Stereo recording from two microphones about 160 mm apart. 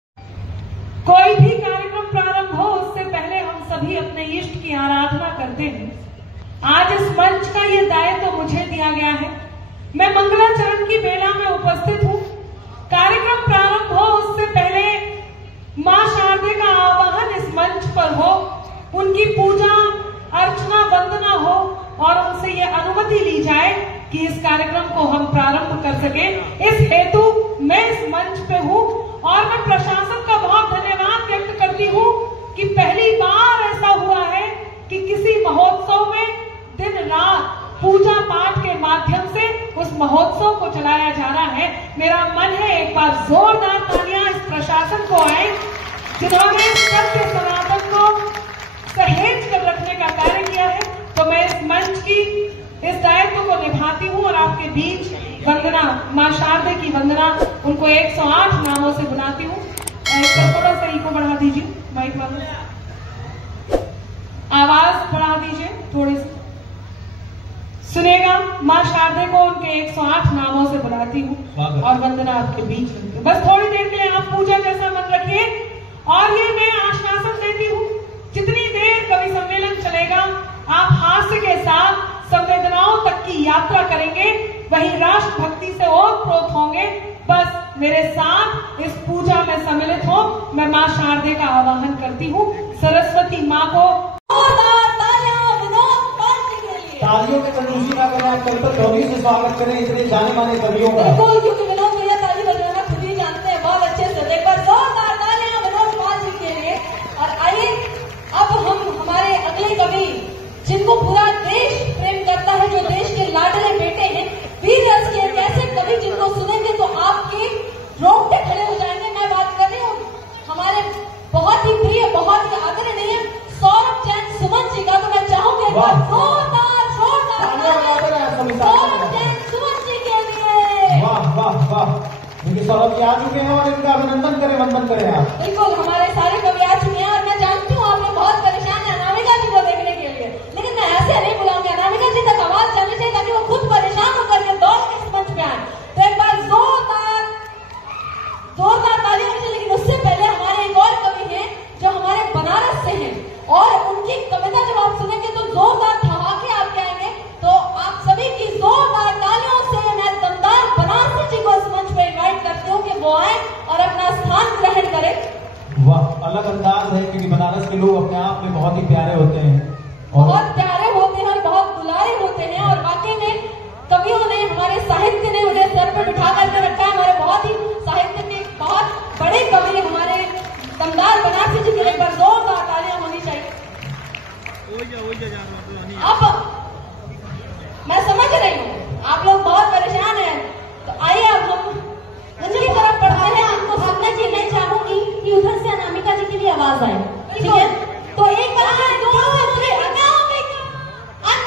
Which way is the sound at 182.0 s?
40° right (ahead or behind).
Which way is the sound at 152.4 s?
35° right (ahead or behind).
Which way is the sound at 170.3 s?
35° right (ahead or behind).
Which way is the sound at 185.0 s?
90° right.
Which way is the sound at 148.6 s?
35° right (ahead or behind).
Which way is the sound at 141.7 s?
35° right (ahead or behind).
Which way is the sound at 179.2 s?
35° right (ahead or behind).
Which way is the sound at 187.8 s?
40° right (ahead or behind).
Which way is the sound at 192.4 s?
40° right (ahead or behind).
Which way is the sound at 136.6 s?
35° right (ahead or behind).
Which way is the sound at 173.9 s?
40° right (ahead or behind).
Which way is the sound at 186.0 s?
35° right (ahead or behind).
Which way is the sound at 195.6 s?
40° right (ahead or behind).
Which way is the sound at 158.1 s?
40° right (ahead or behind).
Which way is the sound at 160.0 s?
35° right (ahead or behind).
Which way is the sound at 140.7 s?
35° right (ahead or behind).